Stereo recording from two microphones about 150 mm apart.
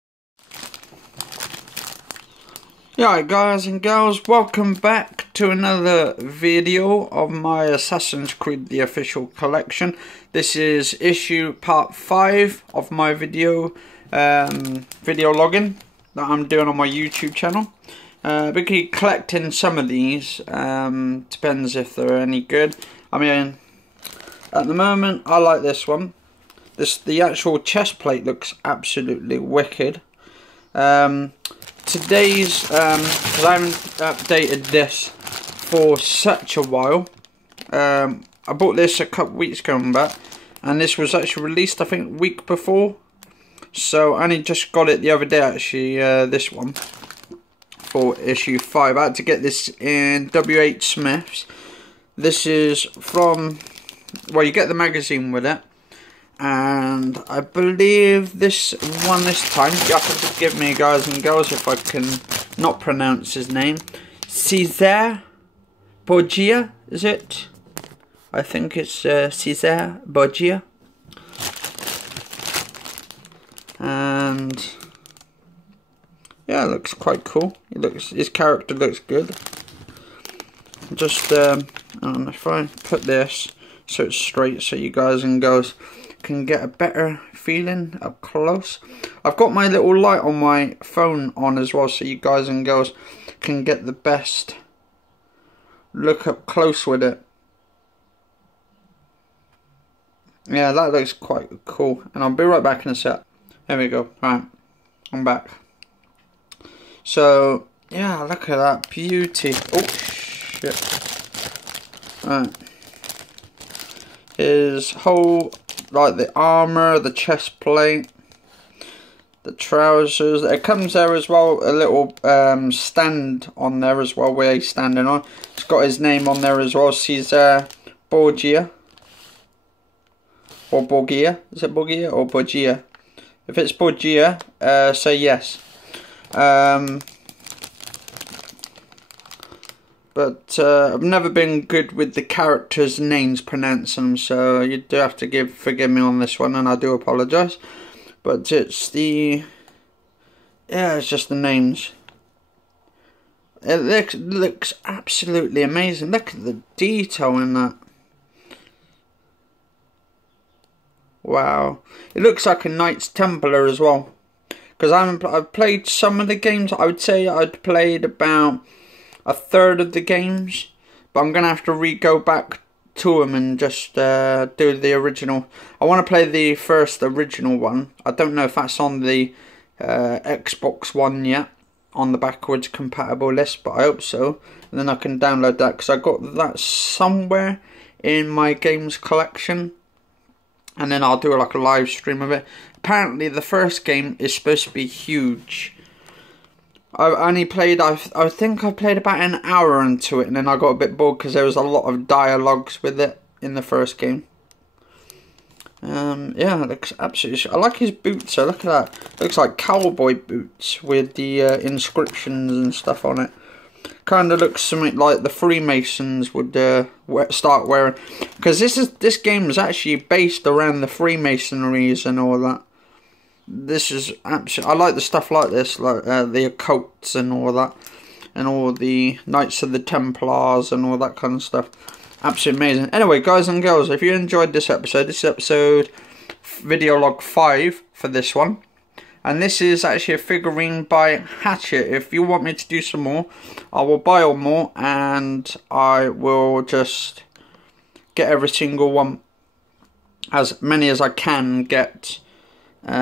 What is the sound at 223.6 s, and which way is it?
Speech, centre (ahead or behind).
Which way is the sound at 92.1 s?
5° left (ahead or behind).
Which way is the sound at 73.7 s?
5° left (ahead or behind).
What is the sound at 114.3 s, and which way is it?
Speech, 5° left (ahead or behind).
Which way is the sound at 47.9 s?
5° left (ahead or behind).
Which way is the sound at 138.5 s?
40° right (ahead or behind).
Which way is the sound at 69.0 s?
Centre (ahead or behind).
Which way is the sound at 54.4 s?
Centre (ahead or behind).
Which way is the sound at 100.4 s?
5° left (ahead or behind).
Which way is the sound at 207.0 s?
Centre (ahead or behind).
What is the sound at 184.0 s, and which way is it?
Speech, 5° left (ahead or behind).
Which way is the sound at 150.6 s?
5° left (ahead or behind).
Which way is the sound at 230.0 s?
Centre (ahead or behind).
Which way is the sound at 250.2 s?
5° left (ahead or behind).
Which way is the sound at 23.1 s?
5° left (ahead or behind).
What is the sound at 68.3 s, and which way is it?
Speech, centre (ahead or behind).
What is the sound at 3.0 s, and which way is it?
Speech, centre (ahead or behind).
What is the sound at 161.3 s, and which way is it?
Speech, 5° left (ahead or behind).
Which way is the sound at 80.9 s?
5° left (ahead or behind).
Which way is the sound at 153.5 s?
5° left (ahead or behind).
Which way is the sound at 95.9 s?
10° left (ahead or behind).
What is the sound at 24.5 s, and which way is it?
Speech, 5° left (ahead or behind).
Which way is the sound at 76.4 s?
5° left (ahead or behind).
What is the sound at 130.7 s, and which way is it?
Speech, 10° left (ahead or behind).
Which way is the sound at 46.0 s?
Centre (ahead or behind).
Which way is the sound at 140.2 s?
5° left (ahead or behind).